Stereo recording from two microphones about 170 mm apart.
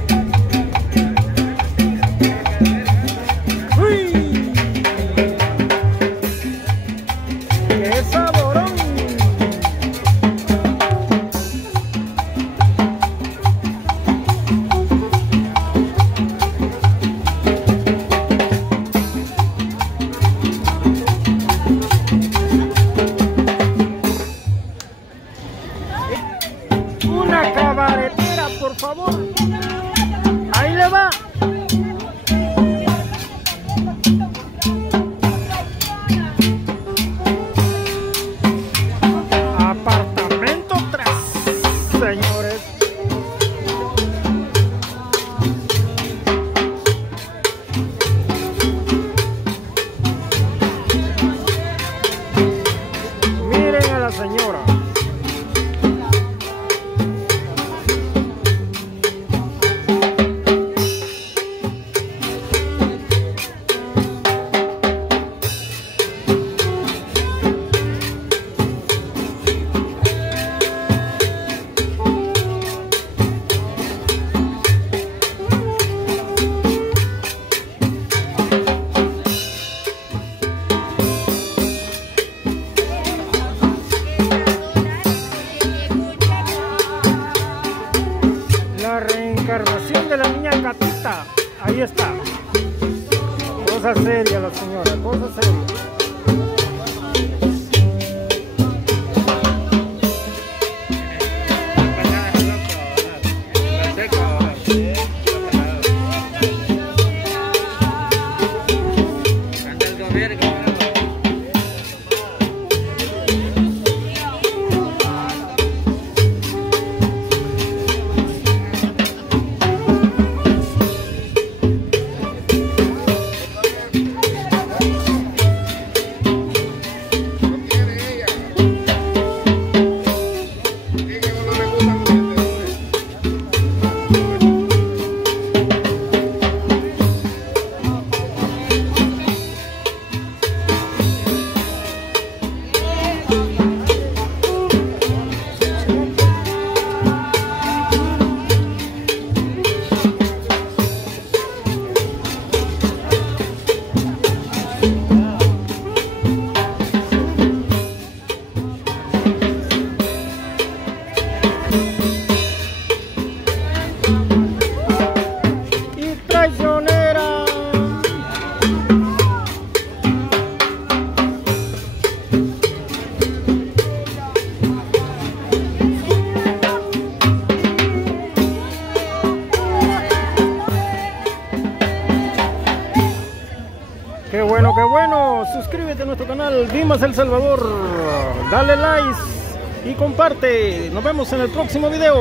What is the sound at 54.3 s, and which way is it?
Music, 20° right (ahead or behind).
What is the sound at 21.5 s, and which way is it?
Music, 30° right (ahead or behind).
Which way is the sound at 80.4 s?
30° right (ahead or behind).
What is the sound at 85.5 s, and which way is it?
Music, 25° right (ahead or behind).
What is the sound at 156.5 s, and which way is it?
Music, 35° right (ahead or behind).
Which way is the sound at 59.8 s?
30° right (ahead or behind).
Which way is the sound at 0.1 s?
60° right (ahead or behind).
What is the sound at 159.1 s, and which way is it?
Drum, 35° right (ahead or behind).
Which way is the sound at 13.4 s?
15° right (ahead or behind).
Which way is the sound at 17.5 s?
55° right (ahead or behind).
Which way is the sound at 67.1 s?
25° right (ahead or behind).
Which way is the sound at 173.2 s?
35° right (ahead or behind).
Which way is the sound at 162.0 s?
30° right (ahead or behind).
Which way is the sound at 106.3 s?
40° right (ahead or behind).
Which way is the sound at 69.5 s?
30° right (ahead or behind).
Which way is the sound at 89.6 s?
25° right (ahead or behind).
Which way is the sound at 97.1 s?
35° right (ahead or behind).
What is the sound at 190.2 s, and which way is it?
Speech, 5° right (ahead or behind).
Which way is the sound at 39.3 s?
15° right (ahead or behind).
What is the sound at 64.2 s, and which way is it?
Music, 25° right (ahead or behind).